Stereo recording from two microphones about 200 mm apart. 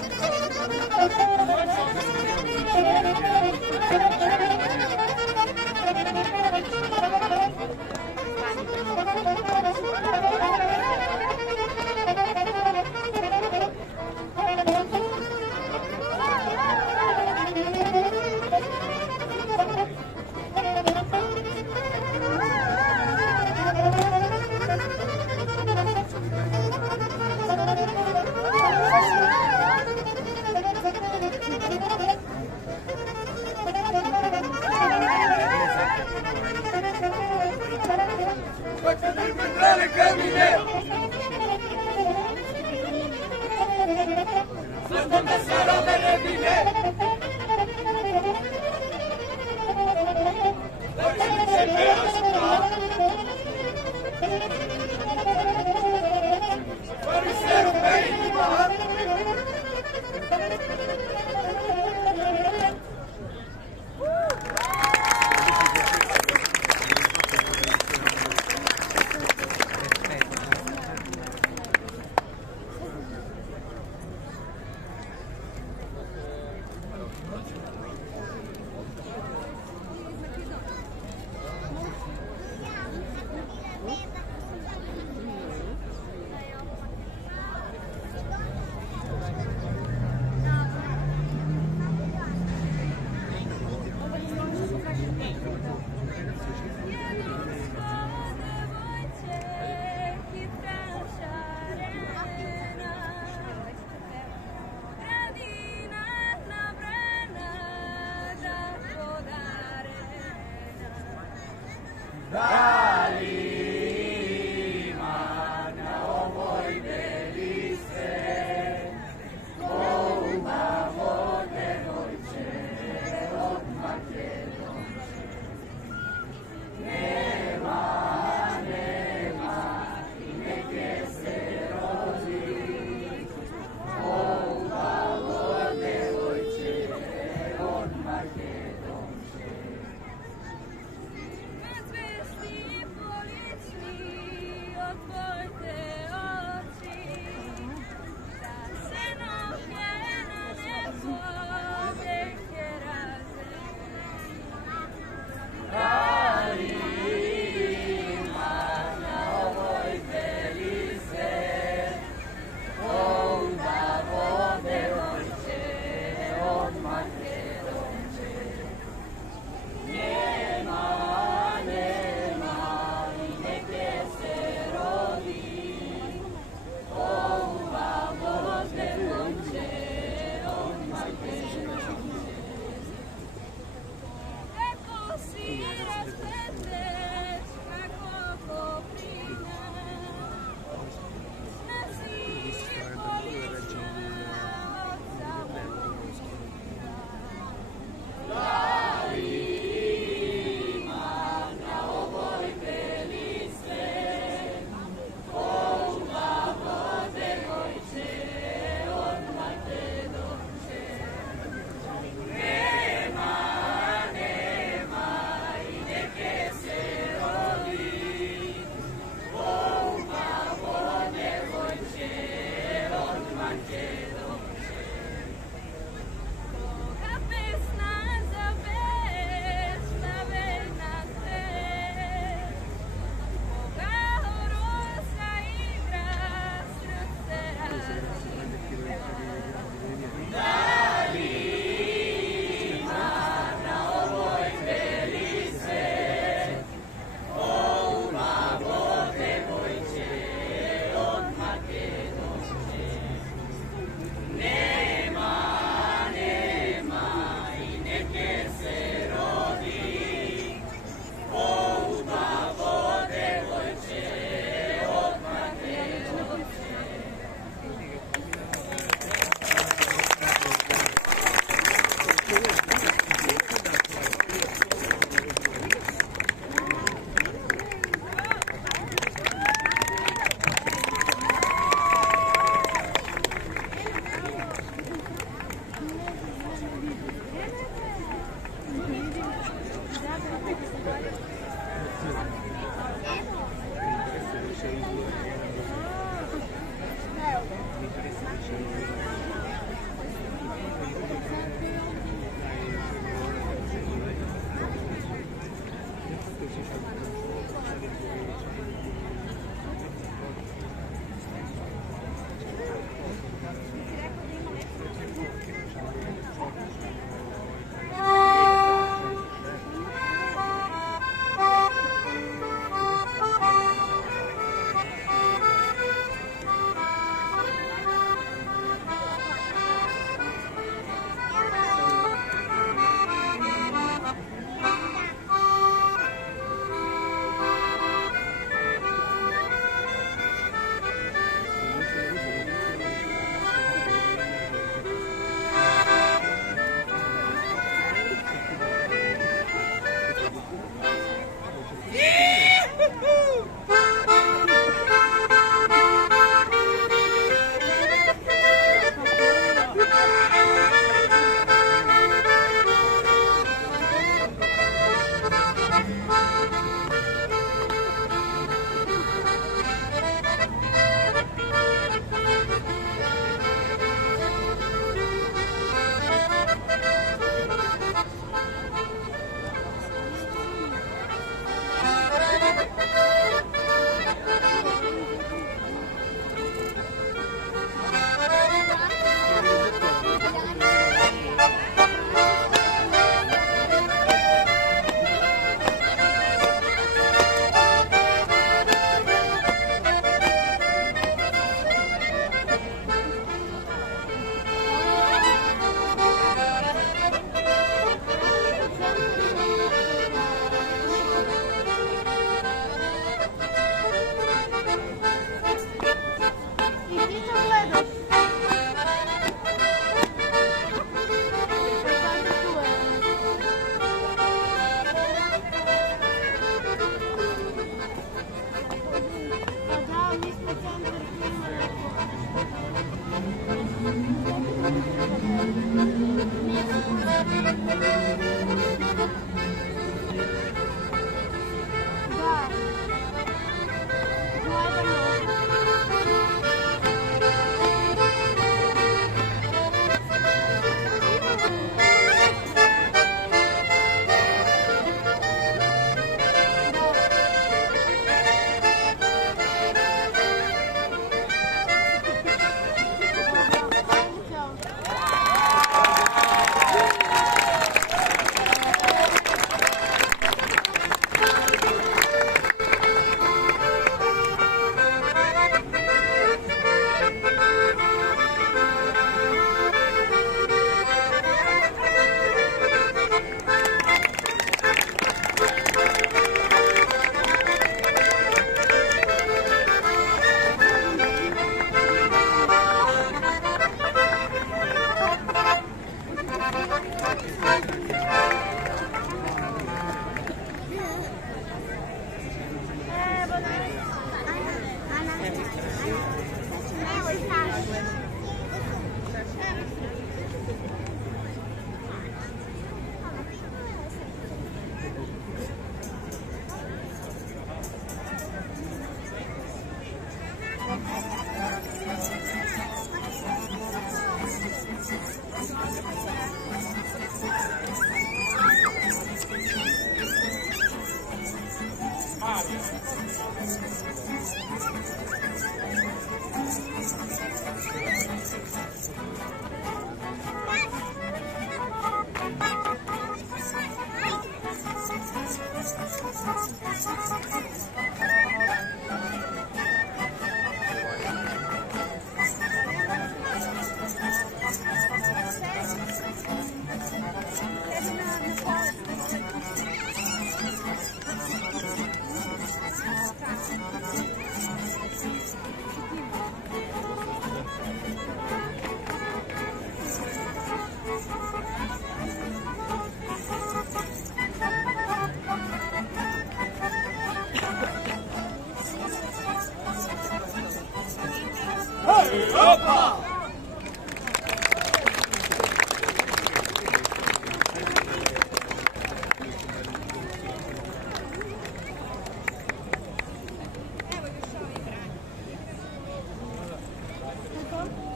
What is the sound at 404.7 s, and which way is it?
Music, 45° right (ahead or behind).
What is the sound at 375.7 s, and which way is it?
Music, 45° right (ahead or behind).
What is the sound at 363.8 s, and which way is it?
Vehicle, 50° right (ahead or behind).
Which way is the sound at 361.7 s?
90° right.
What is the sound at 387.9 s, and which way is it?
Music, 50° right (ahead or behind).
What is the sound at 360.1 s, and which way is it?
Music, 75° right (ahead or behind).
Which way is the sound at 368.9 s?
45° right (ahead or behind).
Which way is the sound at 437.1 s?
45° right (ahead or behind).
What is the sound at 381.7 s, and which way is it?
Accordion, 45° right (ahead or behind).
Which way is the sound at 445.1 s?
45° right (ahead or behind).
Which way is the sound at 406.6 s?
45° right (ahead or behind).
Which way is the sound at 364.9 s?
50° right (ahead or behind).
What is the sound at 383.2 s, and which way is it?
Music, 45° right (ahead or behind).